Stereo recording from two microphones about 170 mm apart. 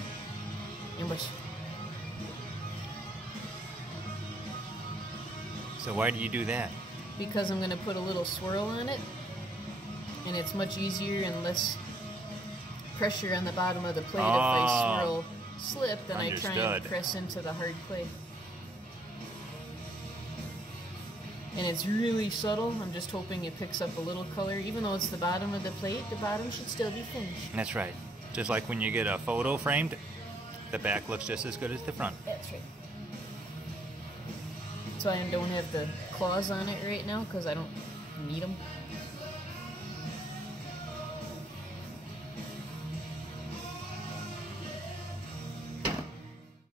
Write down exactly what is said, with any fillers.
Ambush. So why do you do that? Because I'm going to put a little swirl on it, and it's much easier and less pressure on the bottom of the plate oh, if I swirl slip than understood. I try and press into the hard clay. And it's really subtle. I'm just hoping it picks up a little color. Even though it's the bottom of the plate, the bottom should still be finished. That's right. Just like when you get a photo framed, the back looks just as good as the front. That's right. So I don't have the claws on it right now because I don't need them.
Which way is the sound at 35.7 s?
25° left (ahead or behind).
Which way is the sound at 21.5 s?
25° left (ahead or behind).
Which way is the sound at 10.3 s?
25° left (ahead or behind).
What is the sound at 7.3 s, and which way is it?
Speech, 25° left (ahead or behind).